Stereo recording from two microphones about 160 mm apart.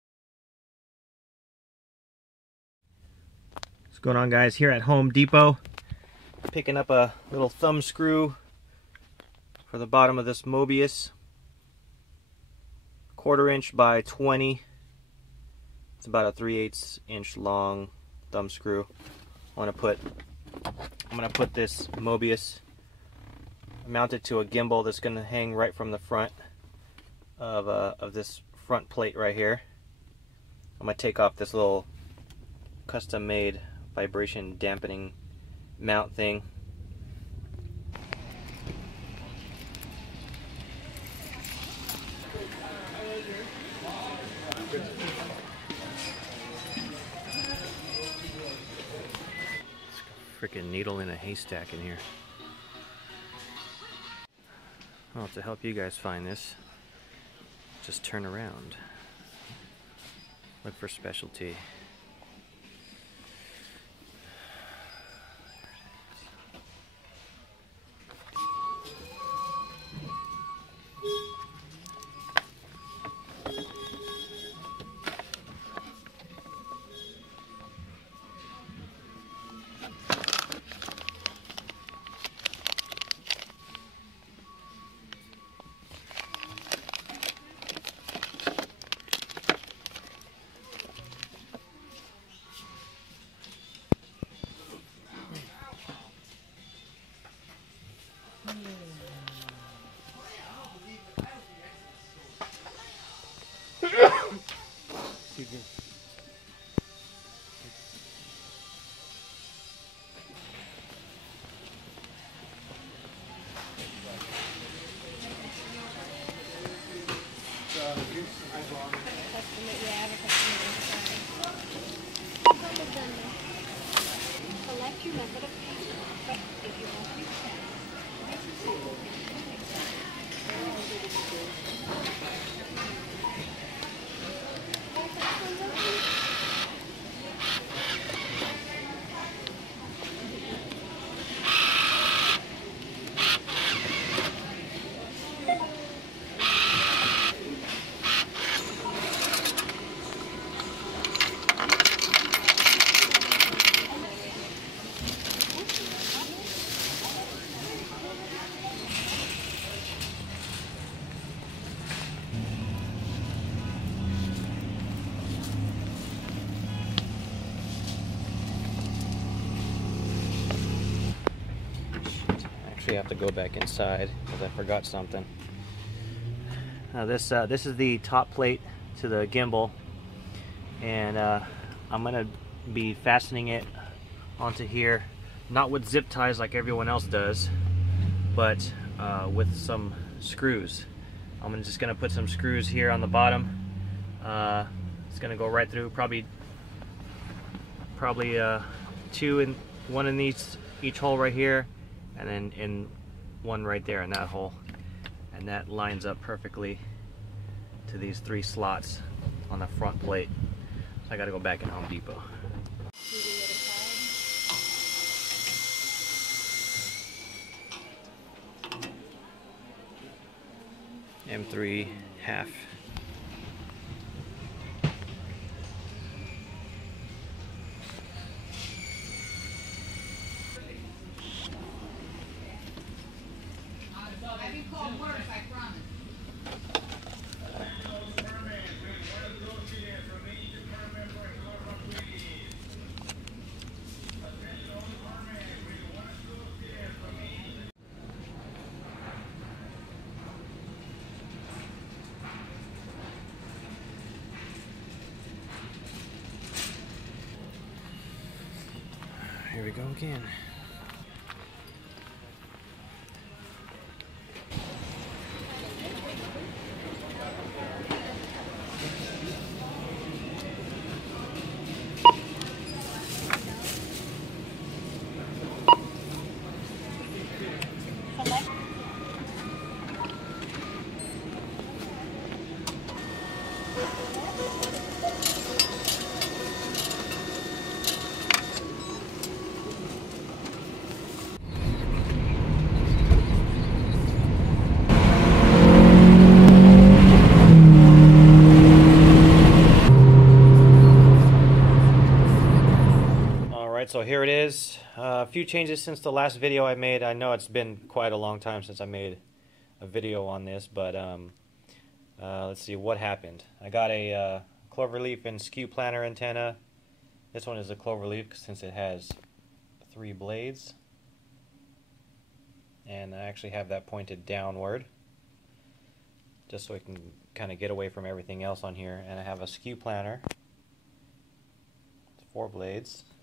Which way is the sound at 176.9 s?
10° left (ahead or behind).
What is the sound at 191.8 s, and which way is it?
Speech, 10° left (ahead or behind).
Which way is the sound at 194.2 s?
10° right (ahead or behind).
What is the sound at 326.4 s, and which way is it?
Speech, 5° left (ahead or behind).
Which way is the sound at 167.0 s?
35° right (ahead or behind).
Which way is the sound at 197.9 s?
Centre (ahead or behind).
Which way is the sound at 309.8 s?
10° left (ahead or behind).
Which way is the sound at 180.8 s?
10° left (ahead or behind).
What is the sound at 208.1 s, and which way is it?
Speech, 10° left (ahead or behind).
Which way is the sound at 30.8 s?
25° left (ahead or behind).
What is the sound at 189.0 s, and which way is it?
Speech, 15° left (ahead or behind).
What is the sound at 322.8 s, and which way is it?
Speech, 5° left (ahead or behind).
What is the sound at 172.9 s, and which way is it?
Speech, 30° left (ahead or behind).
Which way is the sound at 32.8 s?
30° left (ahead or behind).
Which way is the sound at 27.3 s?
30° left (ahead or behind).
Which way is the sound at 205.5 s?
5° right (ahead or behind).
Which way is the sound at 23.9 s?
25° left (ahead or behind).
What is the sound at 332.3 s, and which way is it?
Speech, centre (ahead or behind).